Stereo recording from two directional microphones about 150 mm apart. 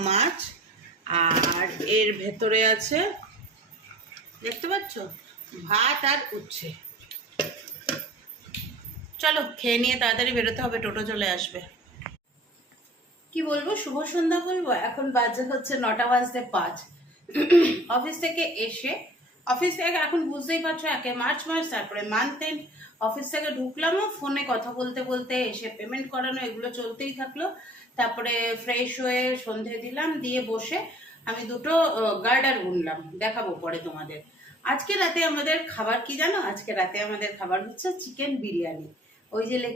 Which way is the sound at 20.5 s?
10° left (ahead or behind).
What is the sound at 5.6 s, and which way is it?
A woman's voice, 45° right (ahead or behind).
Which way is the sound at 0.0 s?
45° right (ahead or behind).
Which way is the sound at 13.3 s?
10° left (ahead or behind).